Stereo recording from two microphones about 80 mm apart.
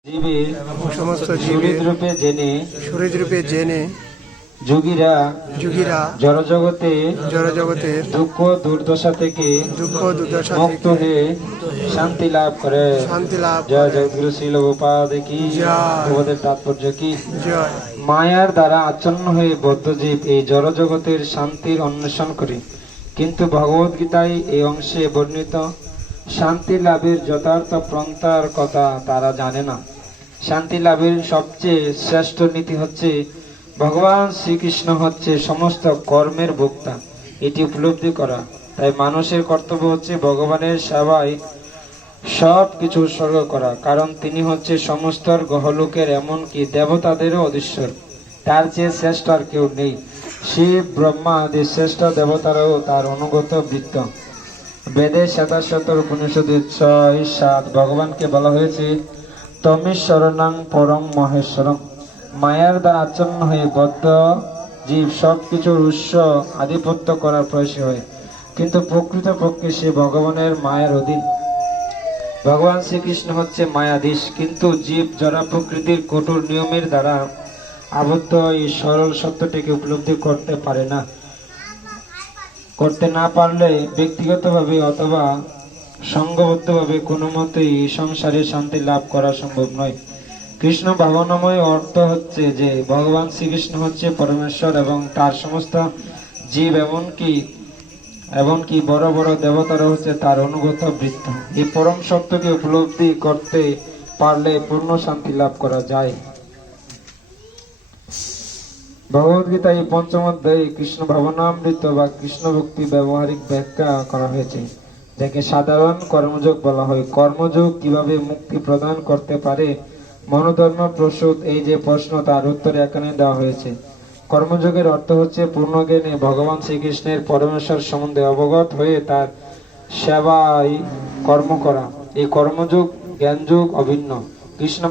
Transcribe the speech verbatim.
জীবে সমস্ত জীবের রূপে জেনে শরীর রূপে জেনে যোগীরা যোগীরা জড়জগতে জড়জগতের দুঃখ দুর্দশা থেকে দুঃখ দুর্দশা মুক্ত হয়ে শান্তি লাভ করে শান্তি লাভ জয় জগদ্গুরু শ্রী প্রভুপাদ কি জয়। তোমাদের তাৎপর্য কি? জয়। মায়ার দ্বারা আচ্ছন্ন হয়ে বদ্ধজীব এই জড়জগতের শান্তির অন্বেষণ করে, কিন্তু ভগবদ গীতায় এই অংশে বর্ণিত শান্তি লাভের যথার্থ পন্থার কথা তারা জানে না। শান্তি লাভের সবচেয়ে শ্রেষ্ঠ নীতি হচ্ছে ভগবান শ্রীকৃষ্ণ হচ্ছে সমস্ত কর্মের ভোক্তা, এটি উপলব্ধি করা। তাই মানুষের কর্তব্য হচ্ছে ভগবানের সেবায় সব কিছু উৎসর্গ করা, কারণ তিনি হচ্ছে সমস্ত গ্রহলোকের এমনকি দেবতাদেরও অধীশ্বর। তার চেয়ে শ্রেষ্ঠ আর কেউ নেই। শিব ব্রহ্মা আদি শ্রেষ্ঠ দেবতারাও তার অনুগত বৃত্ত। বেদে শতাশতর উপনিষদের ছয় সাত ভগবানকে বলা হয়েছে তমেশ্বরণং পরম মহেশ্বরম। মায়ার দ্বারা আচ্ছন্ন হয়ে বদ্ধ জীব সবকিছুর উৎস আধিপত্য করার প্রয়াসী হয়, কিন্তু প্রকৃতপক্ষে সে ভগবানের মায়ার অধীন। ভগবান শ্রীকৃষ্ণ হচ্ছে মায়াধীশ, কিন্তু জীব জড়া প্রকৃতির কঠোর নিয়মের দ্বারা আবদ্ধ এই সরল সত্যটিকে উপলব্ধি করতে পারে না। করতে না পারলে ব্যক্তিগতভাবে অথবা সংঘবদ্ধভাবে কোনো মতেই সংসারে শান্তি লাভ করা সম্ভব নয়। কৃষ্ণ ভাবনাময় অর্থ হচ্ছে যে ভগবান শ্রীকৃষ্ণ হচ্ছে পরমেশ্বর এবং তার সমস্ত জীব এমনকি এমনকি বড় বড় দেবতারা হচ্ছে তার অনুগত বৃত্ত। এই পরম সত্যকে উপলব্ধি করতে পারলে পূর্ণ শান্তি লাভ করা যায়। ভগবদ্গীতা এই পঞ্চম অধ্যায়ে কৃষ্ণ ভাবনামৃত বা কৃষ্ণ ভক্তি ব্যবহারিক ব্যাখ্যা করা হয়েছে, যাকে সাধারণ কর্মযোগ বলা হয়। কর্মযোগ কিভাবে মুক্তি প্রদান করতে পারে, মনোধর্ম প্রসূত এই যে প্রশ্ন, তার উত্তর এখানে দেওয়া হয়েছে। কর্মযোগের অর্থ হচ্ছে পূর্ণ জ্ঞানে ভগবান শ্রীকৃষ্ণের পরমেশ্বর সম্বন্ধে অবগত হয়ে তার সেবায় কর্ম করা। এই কর্মযোগ জ্ঞানযোগ অভিন্ন। কৃষ্ণ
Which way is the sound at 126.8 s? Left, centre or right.
Centre.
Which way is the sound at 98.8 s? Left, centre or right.
Left.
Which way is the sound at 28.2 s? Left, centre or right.
Left.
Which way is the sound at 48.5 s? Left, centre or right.
Centre.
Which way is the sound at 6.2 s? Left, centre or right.
Centre.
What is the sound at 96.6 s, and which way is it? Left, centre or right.
Speech, centre.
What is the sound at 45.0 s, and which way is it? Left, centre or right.
Speech, centre.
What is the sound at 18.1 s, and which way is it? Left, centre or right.
A man's voice, left.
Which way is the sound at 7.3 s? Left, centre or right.
Centre.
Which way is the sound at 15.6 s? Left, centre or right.
Right.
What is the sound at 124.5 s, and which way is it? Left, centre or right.
Speech, left.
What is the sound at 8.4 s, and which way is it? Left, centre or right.
A man's voice, centre.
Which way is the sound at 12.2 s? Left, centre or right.
Centre.